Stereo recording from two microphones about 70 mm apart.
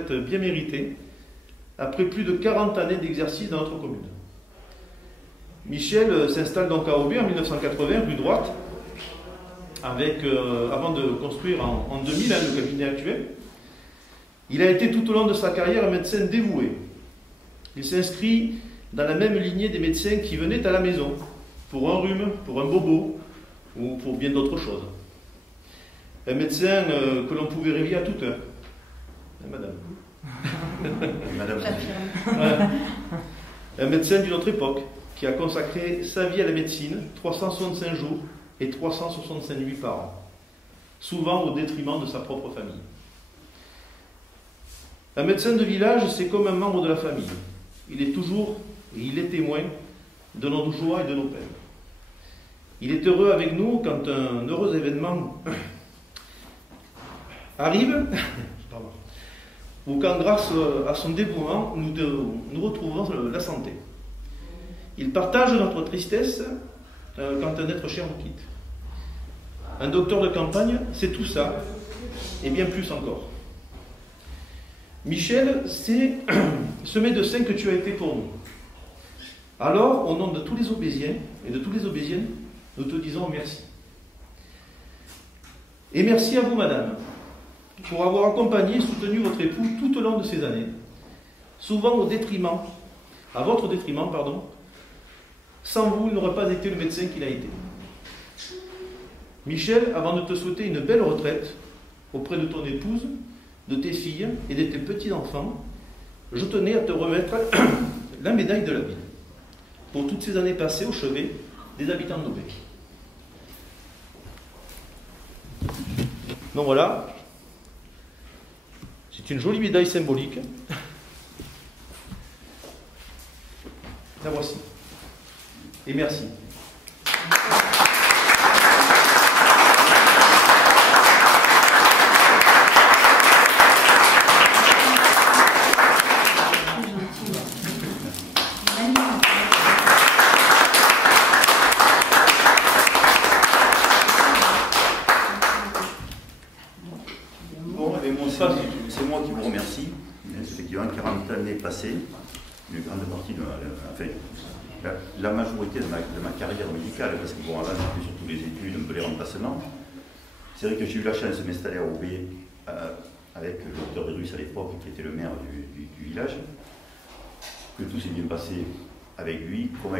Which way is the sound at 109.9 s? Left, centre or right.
Centre.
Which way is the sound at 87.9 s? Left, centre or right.
Centre.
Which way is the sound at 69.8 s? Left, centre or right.
Centre.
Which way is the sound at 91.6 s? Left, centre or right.
Centre.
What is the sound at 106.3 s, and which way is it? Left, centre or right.
Speech, centre.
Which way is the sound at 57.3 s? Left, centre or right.
Centre.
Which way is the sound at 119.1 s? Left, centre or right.
Centre.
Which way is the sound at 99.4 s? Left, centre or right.
Centre.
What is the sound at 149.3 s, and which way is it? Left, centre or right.
Speech, centre.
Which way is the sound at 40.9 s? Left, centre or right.
Centre.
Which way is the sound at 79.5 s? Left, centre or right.
Centre.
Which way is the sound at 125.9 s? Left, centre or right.
Centre.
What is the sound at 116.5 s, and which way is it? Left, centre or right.
Speech, centre.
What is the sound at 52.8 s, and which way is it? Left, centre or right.
Speech, centre.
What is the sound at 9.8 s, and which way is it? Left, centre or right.
Speech, centre.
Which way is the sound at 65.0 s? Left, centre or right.
Centre.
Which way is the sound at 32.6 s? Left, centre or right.
Right.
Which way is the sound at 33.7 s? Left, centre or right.
Centre.